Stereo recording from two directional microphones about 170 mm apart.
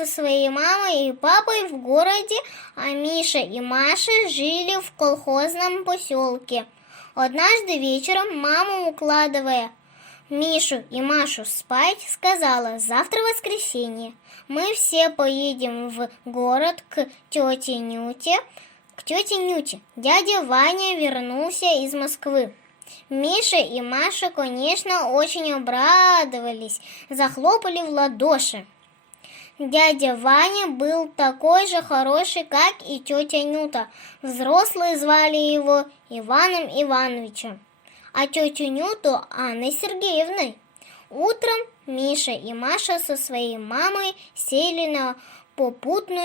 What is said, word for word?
со своей мамой и папой в городе, а Миша и Маша жили в колхозном поселке. Однажды вечером мама, укладывая Мишу и Машу спать, сказала: завтра воскресенье, мы все поедем в город к тете Нюте. К тете Нюте. Дядя Ваня вернулся из Москвы. Миша и Маша, конечно, очень обрадовались, захлопали в ладоши. Дядя Ваня был такой же хороший, как и тетя Нюта. Взрослые звали его Иваном Ивановичем, а тетю Нюту Анной Сергеевной. Утром Миша и Маша со своей мамой сели на попутную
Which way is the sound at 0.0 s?
35° left (ahead or behind).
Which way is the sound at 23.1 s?
40° left (ahead or behind).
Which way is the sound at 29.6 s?
35° left (ahead or behind).